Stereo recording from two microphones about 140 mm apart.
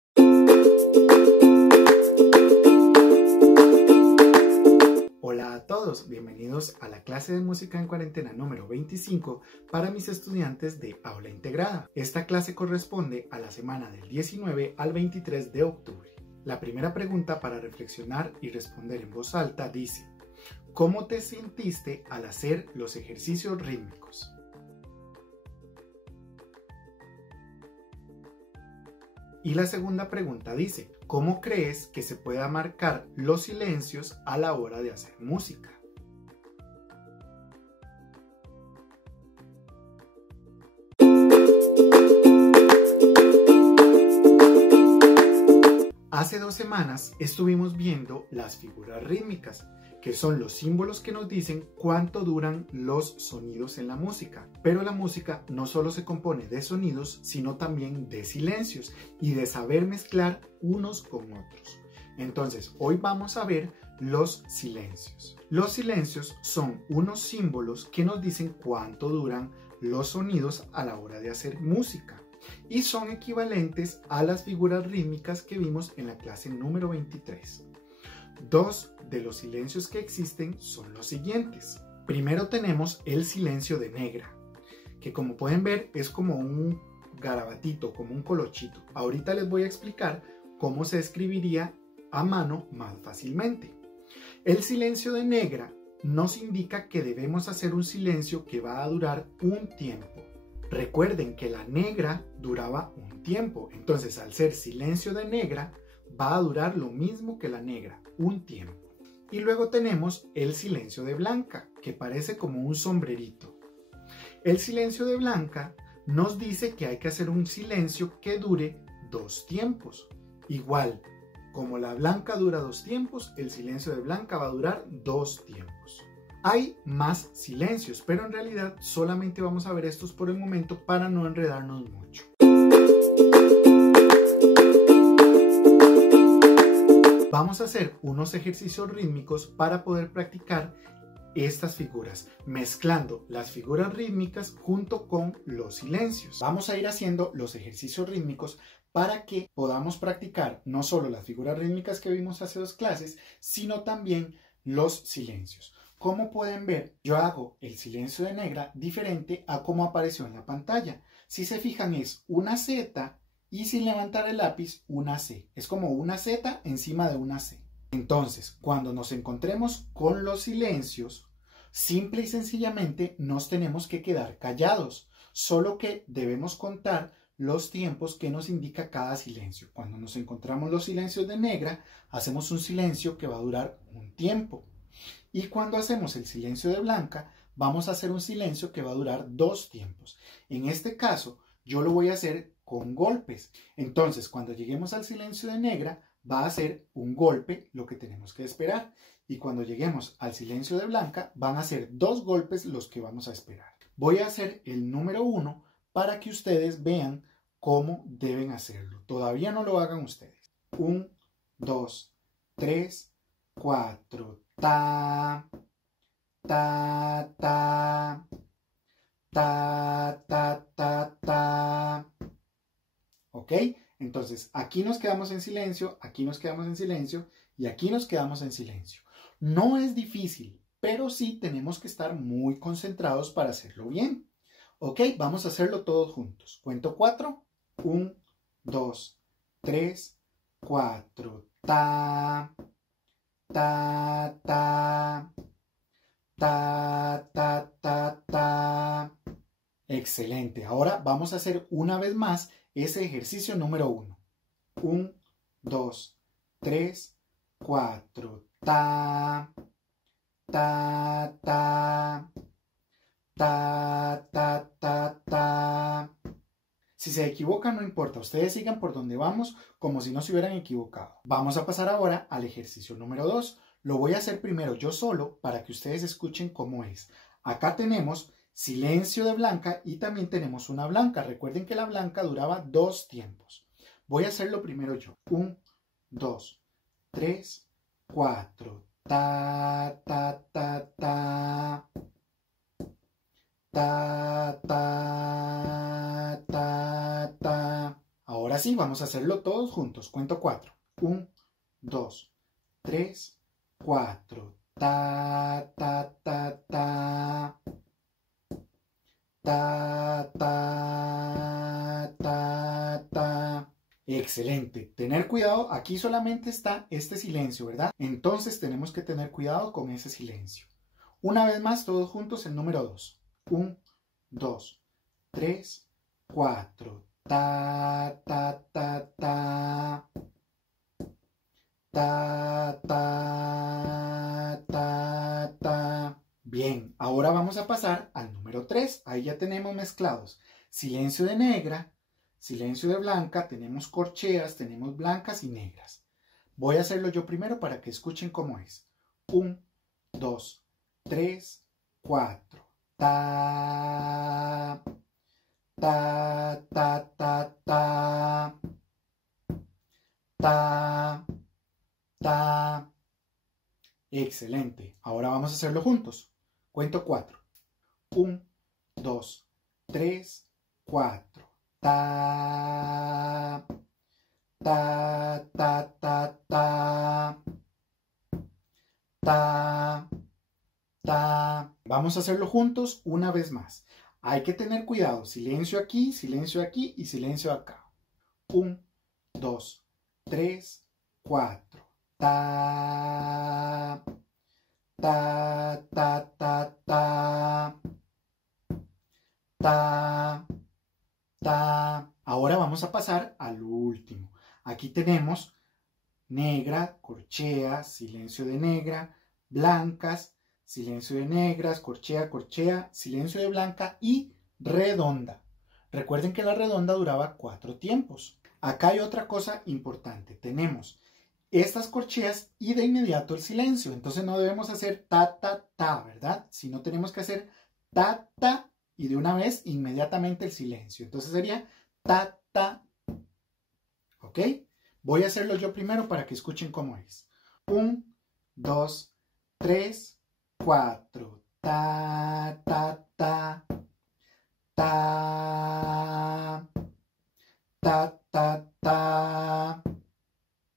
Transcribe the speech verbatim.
Hola a todos, bienvenidos a la clase de música en cuarentena número veinticinco para mis estudiantes de aula integrada. Esta clase corresponde a la semana del diecinueve al veintitrés de octubre. La primera pregunta para reflexionar y responder en voz alta dice: ¿cómo te sentiste al hacer los ejercicios rítmicos? Y la segunda pregunta dice: ¿cómo crees que se pueda marcar los silencios a la hora de hacer música? Hace dos semanas estuvimos viendo las figuras rítmicas, que son los símbolos que nos dicen cuánto duran los sonidos en la música. Pero la música no solo se compone de sonidos, sino también de silencios y de saber mezclar unos con otros. Entonces, hoy vamos a ver los silencios. Los silencios son unos símbolos que nos dicen cuánto duran los sonidos a la hora de hacer música y son equivalentes a las figuras rítmicas que vimos en la clase número veintitrés. Dos de los silencios que existen son los siguientes. Primero tenemos el silencio de negra, que como pueden ver es como un garabatito, como un colochito. Ahorita les voy a explicar cómo se escribiría a mano más fácilmente. El silencio de negra nos indica que debemos hacer un silencio que va a durar un tiempo. Recuerden que la negra duraba un tiempo, entonces al ser silencio de negra va a durar lo mismo que la negra, un tiempo. Y luego tenemos el silencio de blanca, que parece como un sombrerito. El silencio de blanca nos dice que hay que hacer un silencio que dure dos tiempos. Igual, como la blanca dura dos tiempos, el silencio de blanca va a durar dos tiempos. Hay más silencios, pero en realidad solamente vamos a ver estos por el momento para no enredarnos mucho. Vamos a hacer unos ejercicios rítmicos para poder practicar estas figuras, mezclando las figuras rítmicas junto con los silencios. Vamos a ir haciendo los ejercicios rítmicos para que podamos practicar no solo las figuras rítmicas que vimos hace dos clases, sino también los silencios. Como pueden ver, yo hago el silencio de negra diferente a como apareció en la pantalla. Si se fijan, es una Z y sin levantar el lápiz, una C. Es como una Z encima de una C. Entonces, cuando nos encontremos con los silencios, simple y sencillamente nos tenemos que quedar callados. Solo que debemos contar los tiempos que nos indica cada silencio. Cuando nos encontramos los silencios de negra, hacemos un silencio que va a durar un tiempo. Y cuando hacemos el silencio de blanca, vamos a hacer un silencio que va a durar dos tiempos. En este caso, yo lo voy a hacer con golpes. Entonces, cuando lleguemos al silencio de negra, va a ser un golpe lo que tenemos que esperar. Y cuando lleguemos al silencio de blanca, van a ser dos golpes los que vamos a esperar. Voy a hacer el número uno para que ustedes vean cómo deben hacerlo. Todavía no lo hagan ustedes. Un, dos, tres, cuatro. Ta, ta, ta, ta, ta, ta, ta. ¿Ok? Entonces, aquí nos quedamos en silencio, aquí nos quedamos en silencio y aquí nos quedamos en silencio. No es difícil, pero sí tenemos que estar muy concentrados para hacerlo bien. ¿Ok? Vamos a hacerlo todos juntos. Cuento cuatro. Un, dos, tres, cuatro. Ta, ta ta ta ta ta ta. Excelente. Ahora vamos a hacer una vez más ese ejercicio número uno. Un, dos, tres, cuatro. Ta ta ta ta ta ta ta. Si se equivocan no importa, ustedes sigan por donde vamos como si no se hubieran equivocado. Vamos a pasar ahora al ejercicio número dos. Lo voy a hacer primero yo solo para que ustedes escuchen cómo es. Acá tenemos silencio de Blanca y también tenemos una blanca. Recuerden que la blanca duraba dos tiempos. Voy a hacerlo primero yo. Un, dos, tres, cuatro. Ta, ta, ta, ta. Ta, ta, ta, ta. Ahora sí, vamos a hacerlo todos juntos. Cuento cuatro. Un, dos, tres, cuatro. Ta, ta, ta, ta. Ta, ta, ta, ta. Excelente. Tener cuidado, aquí solamente está este silencio, ¿verdad? Entonces tenemos que tener cuidado con ese silencio. Una vez más, todos juntos, el número dos. Un, dos, tres, cuatro. Ta, ta, ta, ta. Ta, ta, ta, ta. Bien, ahora vamos a pasar al número tres. Ahí ya tenemos mezclados silencio de negra, silencio de blanca, tenemos corcheas, tenemos blancas y negras. Voy a hacerlo yo primero para que escuchen cómo es. Un, dos, tres, cuatro. Ta, ta, ta, ta, ta. Ta, ta. Excelente. Ahora vamos a hacerlo juntos. Cuento cuatro. Un, dos, tres, cuatro. Ta, ta, ta, ta, ta. Ta, ta. Vamos a hacerlo juntos una vez más. Hay que tener cuidado. Silencio aquí, silencio aquí y silencio acá. Un, dos, tres, cuatro. Ta, ta, ta, ta, ta. Ta, ta. Ahora vamos a pasar al último. Aquí tenemos negra, corchea, silencio de negra, blancas, silencio de negras, corchea, corchea, silencio de blanca y redonda. Recuerden que la redonda duraba cuatro tiempos. Acá hay otra cosa importante. Tenemos estas corcheas y de inmediato el silencio. Entonces no debemos hacer ta, ta, ta, ¿verdad? Sino tenemos que hacer ta, ta y de una vez inmediatamente el silencio. Entonces sería ta, ta. ¿Ok? Voy a hacerlo yo primero para que escuchen cómo es. Un, dos, tres, cuatro. Ta, ta, ta. Ta, ta, ta, ta.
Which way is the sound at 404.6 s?
40° left (ahead or behind).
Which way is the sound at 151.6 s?
45° left (ahead or behind).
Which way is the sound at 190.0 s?
40° left (ahead or behind).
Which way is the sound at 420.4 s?
40° left (ahead or behind).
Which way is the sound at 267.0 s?
40° left (ahead or behind).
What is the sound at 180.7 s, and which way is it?
Speech, 40° left (ahead or behind).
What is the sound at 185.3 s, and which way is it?
Speech, 40° left (ahead or behind).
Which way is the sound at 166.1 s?
40° left (ahead or behind).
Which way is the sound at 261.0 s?
40° left (ahead or behind).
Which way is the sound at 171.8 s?
40° left (ahead or behind).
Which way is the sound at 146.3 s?
45° left (ahead or behind).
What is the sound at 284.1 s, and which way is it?
Speech, 40° left (ahead or behind).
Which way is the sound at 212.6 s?
40° left (ahead or behind).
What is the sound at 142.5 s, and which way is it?
Speech, 10° left (ahead or behind).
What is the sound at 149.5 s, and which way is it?
Speech, 45° left (ahead or behind).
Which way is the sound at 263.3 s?
40° left (ahead or behind).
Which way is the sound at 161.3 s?
40° left (ahead or behind).